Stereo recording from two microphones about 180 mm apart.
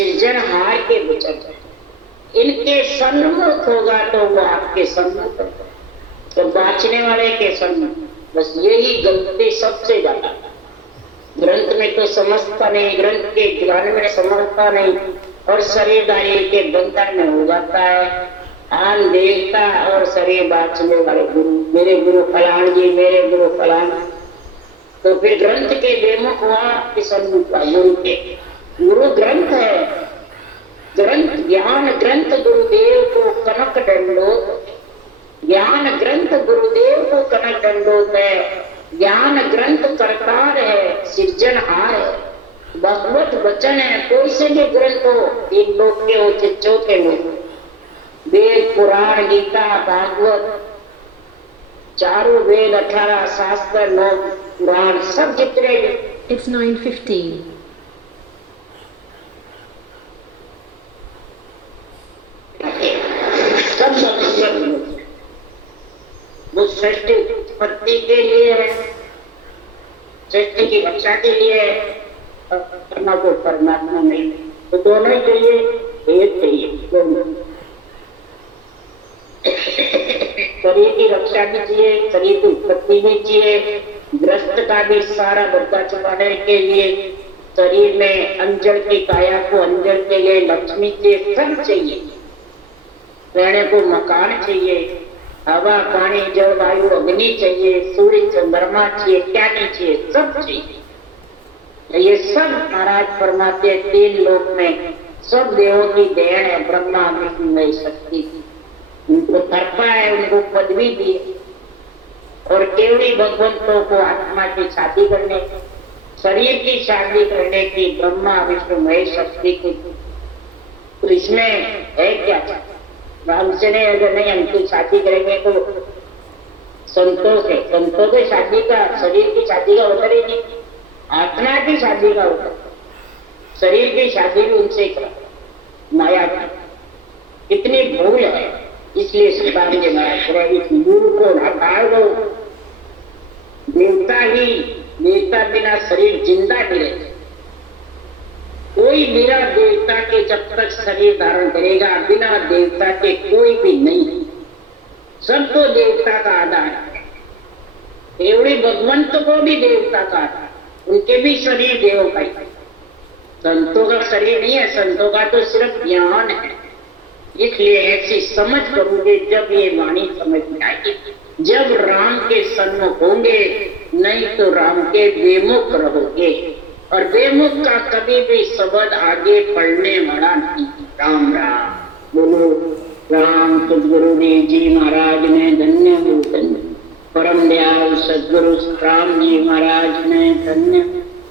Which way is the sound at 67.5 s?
50° right (ahead or behind).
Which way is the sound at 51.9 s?
50° right (ahead or behind).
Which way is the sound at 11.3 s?
50° right (ahead or behind).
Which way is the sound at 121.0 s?
50° right (ahead or behind).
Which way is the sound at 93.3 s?
50° right (ahead or behind).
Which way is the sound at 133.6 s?
50° right (ahead or behind).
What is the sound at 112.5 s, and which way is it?
A woman's voice, 50° right (ahead or behind).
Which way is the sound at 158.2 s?
50° right (ahead or behind).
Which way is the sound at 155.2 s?
50° right (ahead or behind).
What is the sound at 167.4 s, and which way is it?
A man's voice, 50° right (ahead or behind).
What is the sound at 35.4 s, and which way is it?
Speech, 50° right (ahead or behind).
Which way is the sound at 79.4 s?
50° right (ahead or behind).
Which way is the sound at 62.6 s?
50° right (ahead or behind).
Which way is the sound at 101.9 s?
50° right (ahead or behind).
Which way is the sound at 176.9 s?
50° right (ahead or behind).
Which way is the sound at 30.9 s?
50° right (ahead or behind).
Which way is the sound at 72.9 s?
50° right (ahead or behind).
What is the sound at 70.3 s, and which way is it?
Speech, 50° right (ahead or behind).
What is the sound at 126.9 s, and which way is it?
A woman's voice, 50° right (ahead or behind).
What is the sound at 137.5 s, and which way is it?
A woman's voice, 50° right (ahead or behind).